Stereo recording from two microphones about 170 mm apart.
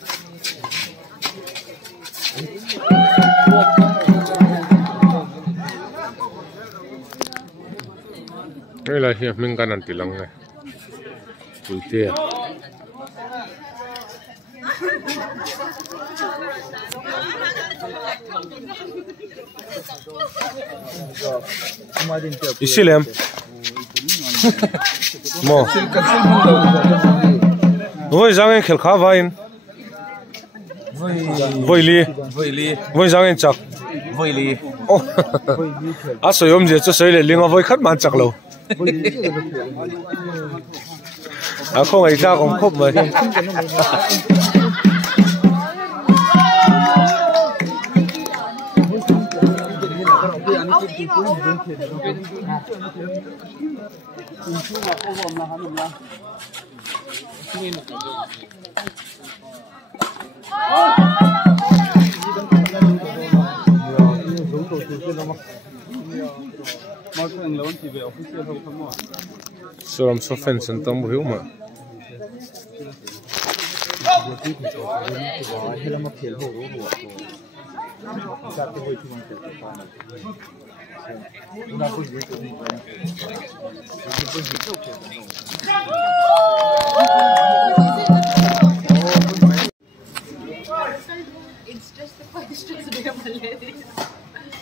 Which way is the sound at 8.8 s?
5° right (ahead or behind).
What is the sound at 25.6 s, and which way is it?
A man's voice, 20° right (ahead or behind).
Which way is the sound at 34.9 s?
Centre (ahead or behind).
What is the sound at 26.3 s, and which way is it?
A man's voice, 25° right (ahead or behind).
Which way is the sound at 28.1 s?
Centre (ahead or behind).